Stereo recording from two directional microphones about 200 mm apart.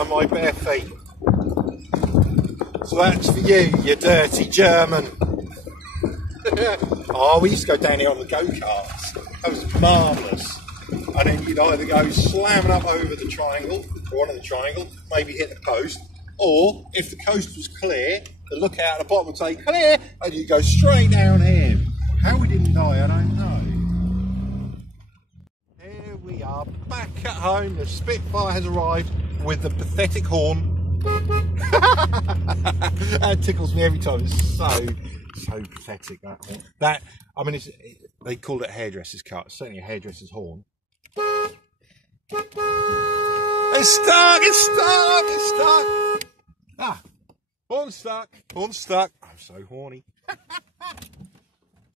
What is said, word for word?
My bare feet. So that's for you, you dirty German. Oh, we used to go down here on the go-karts. That was marvellous. And then you'd either go slamming up over the triangle, or one of the triangle, maybe hit the post, or if the coast was clear, the lookout at the bottom would say clear, and you'd go straight down here. How we didn't die, I don't know. Here we are, back at home. The Spitfire has arrived with the pathetic horn. That tickles me every time. It's so, so pathetic, that horn. That, I mean, it's, it, they call it a hairdresser's cut. It's certainly a hairdresser's horn. It's stuck, it's stuck, it's stuck. Ah, horn stuck, horn stuck. I'm so horny.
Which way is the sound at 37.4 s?
20° right (ahead or behind).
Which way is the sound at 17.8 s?
45° left (ahead or behind).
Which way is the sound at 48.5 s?
20° right (ahead or behind).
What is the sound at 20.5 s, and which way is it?
Speech, 30° left (ahead or behind).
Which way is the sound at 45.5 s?
40° right (ahead or behind).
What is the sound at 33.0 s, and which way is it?
Speech, 20° right (ahead or behind).